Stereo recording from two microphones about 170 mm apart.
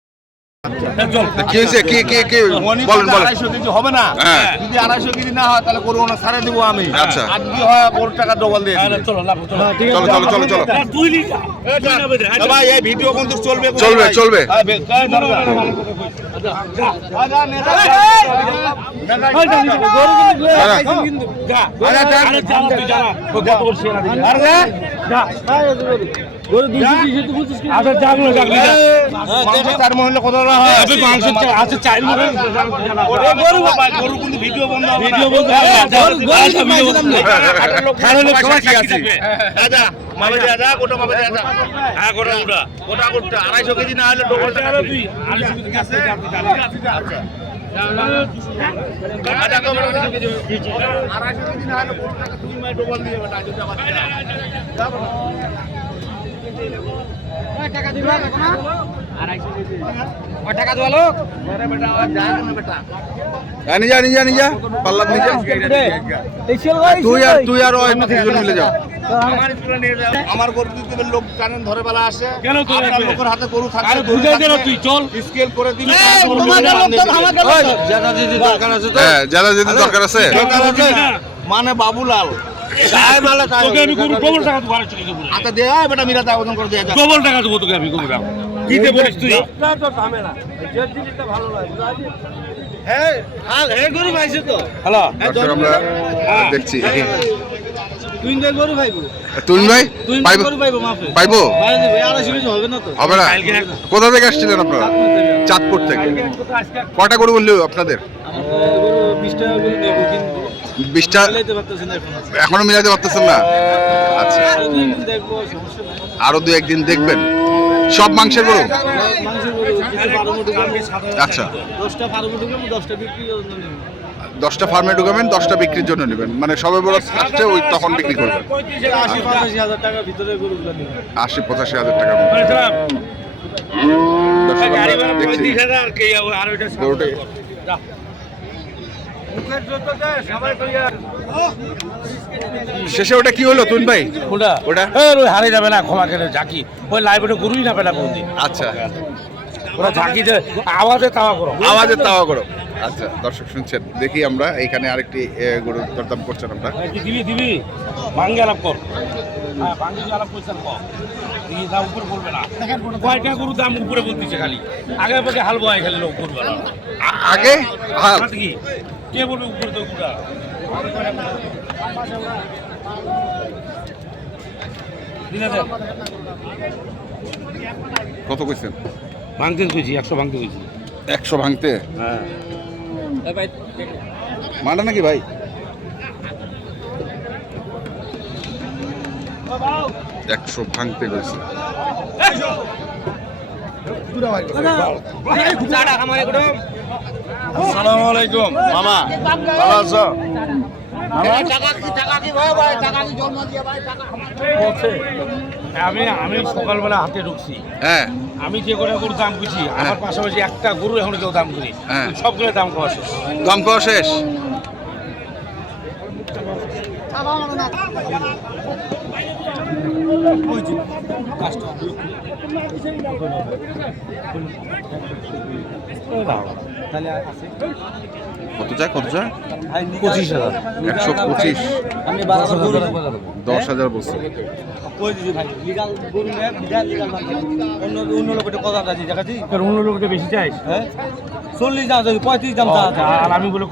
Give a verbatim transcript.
হবে না, যদি আড়াইশো কেজি না হয় তাহলে গরু ছাড়ে দেবো আমি। আচ্ছা, আর যদি হয় গরুর টাকা ডবল দিয়ে চলো চলো চলো চলো ভাই, এই ভিডিও কিন্তু চলবে চলবে চলবে। আড়াইশো কেজি না হলে টাকা দিবা টাকা দেওয়া লোক জানি জানি জানি যা পাল্লা তুই আর তুই আর মিলে যাও। আমার গরু দিতে লোক জানেন ধরে বেলা আসে, লোকের হাতে গরু থাকে তুই চল স্কেল করে দিবি। যারা যদি দরকার আছে মানে বাবুলাল ডবল টাকা দেবো তোকে আমি গরু দিতে বলিস তুই। দেখছি কোথা থেকে আসছিলেন আপনারা? চাঁদপুর থেকে। কয়টা গরু বললো আপনাদের? বিশটা এখনো মিলাতে পারতেছেন না? আচ্ছা, আরো দু একদিন দেখবেন। সব মাংসের গরু? আচ্ছা, দশটা ফার্মে ঢুকাবেন, দশটা বিক্রির জন্য নেবেন, মানে সবে বড় আসছে ওই তখন বিক্রি করবেন। আশি পঁচাশি হাজার টাকা শেষে ওটা কি হলো তুন ভাই? ওটা ওটা হারে যাবে না, ক্ষমা করে ঝাঁকি ওই লাইভে গরুই না পেলা কোনদিন। আচ্ছা, ওরা ঝাঁকিতে আওয়াজে তাওয়া করো, আওয়াজে তাওয়া করো। আচ্ছা, দর্শক শুনছেন, দেখি আমরা এখানে আরেকটি গরু দরদাম করছেন আমরা। দিবি দিবি ভাঙ্গে আলাপ কর, হ্যাঁ ভাঙ্গে আলাপ করছেন কর, এই দাম উপরে বলবে না। কয়টা গরু দাম উপরে বলতেছে খালি, আগে পাশে হাল বয় খালি লোক করবে না, আগে হাল কি কে বলবে উপরে তো গুড়া। কত কইছেন? ভাঙতে কইছি একশো ভাঙতে কইছি। একশো ভাঙতে? হ্যাঁ মানা নাকি ভাই? একশো ভাঙতে কইছে। আসসালামু আলাইকুম মামা, ভালো আছো? আমি আমি সকালবেলা হাতে ঢুকছি, হ্যাঁ আমি যে করে গরুর দাম বুঝি, আমার পাশাপাশি একটা গরু এখন কেউ দাম করি, সবগুলো দাম কওয়া শেষ। দাম কওয়া শেষ? কত চায়? কত চায়? পঁচিশ হাজার। একশো পঁচিশ। দশ হাজার বলছে। অন্য লোকটা বেশি চাইস? হ্যাঁ চল্লিশ দাম, পঁয়ত্রিশ দাম, আর আমি বলে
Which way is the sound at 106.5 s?
5° left (ahead or behind).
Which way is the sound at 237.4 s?
65° left (ahead or behind).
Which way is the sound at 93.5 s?
40° left (ahead or behind).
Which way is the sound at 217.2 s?
15° left (ahead or behind).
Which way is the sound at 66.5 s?
5° right (ahead or behind).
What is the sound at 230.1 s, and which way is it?
A man's voice, centre (ahead or behind).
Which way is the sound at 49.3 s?
30° left (ahead or behind).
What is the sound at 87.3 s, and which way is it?
Speech, 30° left (ahead or behind).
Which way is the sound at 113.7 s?
20° right (ahead or behind).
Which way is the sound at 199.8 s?
25° left (ahead or behind).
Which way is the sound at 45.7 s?
40° left (ahead or behind).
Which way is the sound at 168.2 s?
50° left (ahead or behind).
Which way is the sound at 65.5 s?
85° left.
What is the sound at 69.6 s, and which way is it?
Speech, 75° left (ahead or behind).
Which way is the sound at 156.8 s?
50° right (ahead or behind).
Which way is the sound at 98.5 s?
45° left (ahead or behind).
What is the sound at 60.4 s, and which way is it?
Speech, 55° left (ahead or behind).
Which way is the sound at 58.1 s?
90° left.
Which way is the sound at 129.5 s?
50° left (ahead or behind).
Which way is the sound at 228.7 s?
Centre (ahead or behind).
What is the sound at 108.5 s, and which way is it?
Speech, 25° right (ahead or behind).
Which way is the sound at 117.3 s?
30° right (ahead or behind).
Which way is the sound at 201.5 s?
75° left (ahead or behind).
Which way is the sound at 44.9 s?
25° left (ahead or behind).